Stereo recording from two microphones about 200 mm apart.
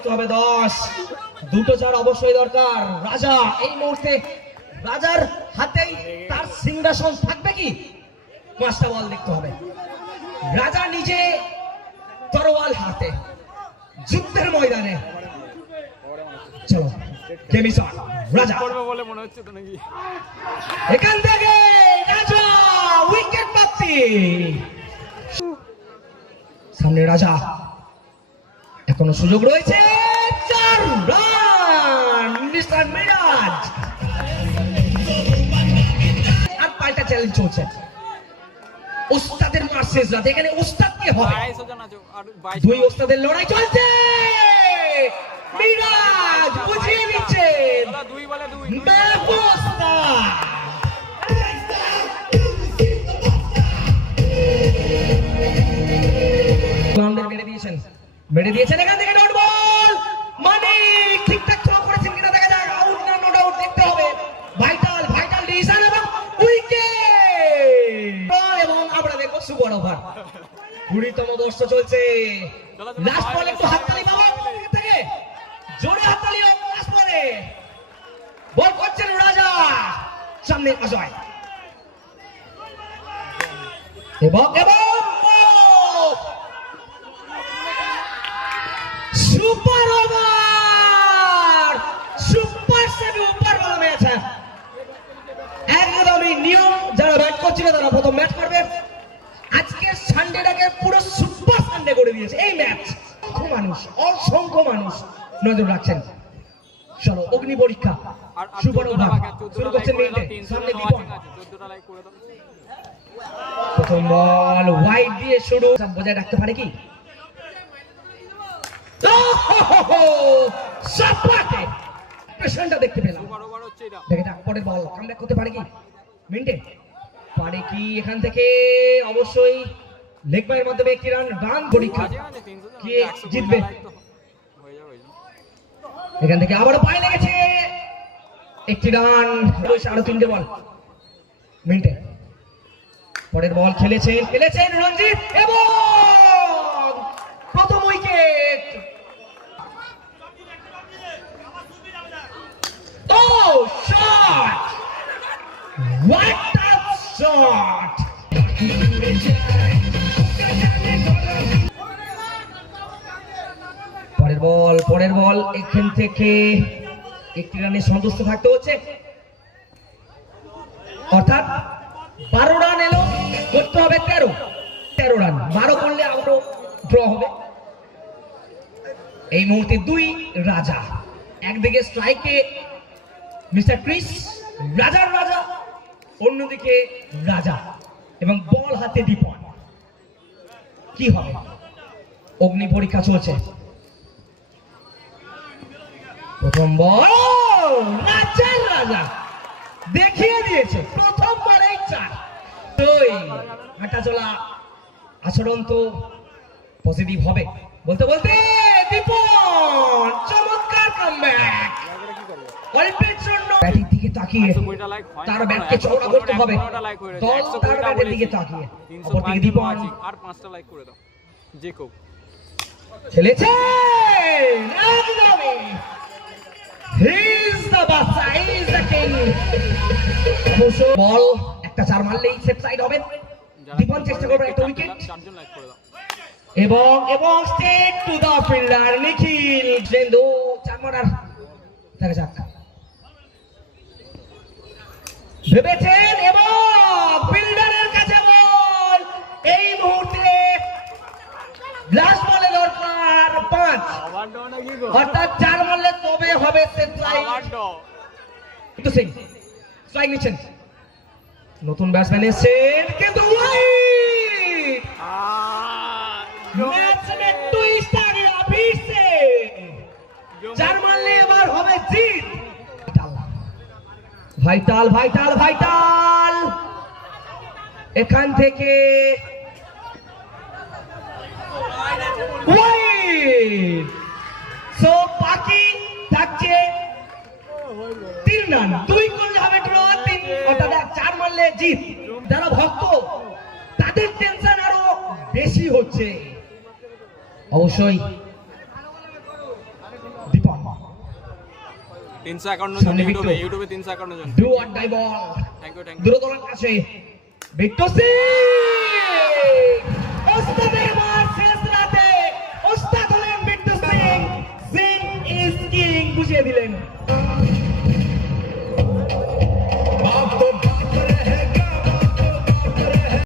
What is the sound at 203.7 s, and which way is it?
A man's voice, 55° right (ahead or behind).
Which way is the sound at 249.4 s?
60° right (ahead or behind).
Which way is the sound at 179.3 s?
50° right (ahead or behind).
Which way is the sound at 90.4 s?
55° right (ahead or behind).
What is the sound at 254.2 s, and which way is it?
A man's voice, 20° right (ahead or behind).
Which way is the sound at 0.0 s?
35° right (ahead or behind).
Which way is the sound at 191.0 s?
50° right (ahead or behind).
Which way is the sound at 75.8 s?
35° right (ahead or behind).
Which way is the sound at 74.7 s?
55° right (ahead or behind).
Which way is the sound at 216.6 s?
5° left (ahead or behind).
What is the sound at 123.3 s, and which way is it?
Speech, centre (ahead or behind).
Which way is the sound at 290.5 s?
50° right (ahead or behind).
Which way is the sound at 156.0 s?
50° right (ahead or behind).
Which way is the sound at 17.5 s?
55° right (ahead or behind).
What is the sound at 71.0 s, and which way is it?
A man's voice, 55° right (ahead or behind).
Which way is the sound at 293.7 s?
55° right (ahead or behind).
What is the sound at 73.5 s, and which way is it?
A man's voice, 55° right (ahead or behind).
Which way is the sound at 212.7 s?
55° right (ahead or behind).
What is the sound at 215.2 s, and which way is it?
Speech, 50° right (ahead or behind).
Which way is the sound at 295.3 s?
50° right (ahead or behind).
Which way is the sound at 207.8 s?
50° right (ahead or behind).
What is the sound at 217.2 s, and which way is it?
Speech, 50° right (ahead or behind).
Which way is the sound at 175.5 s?
55° right (ahead or behind).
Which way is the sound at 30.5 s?
55° right (ahead or behind).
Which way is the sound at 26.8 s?
55° right (ahead or behind).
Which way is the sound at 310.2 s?
50° right (ahead or behind).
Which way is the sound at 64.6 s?
50° right (ahead or behind).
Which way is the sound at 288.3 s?
45° right (ahead or behind).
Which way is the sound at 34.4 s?
35° right (ahead or behind).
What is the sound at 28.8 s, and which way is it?
Speech, 55° right (ahead or behind).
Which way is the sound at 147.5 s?
60° right (ahead or behind).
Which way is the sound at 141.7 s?
50° right (ahead or behind).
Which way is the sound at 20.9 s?
55° right (ahead or behind).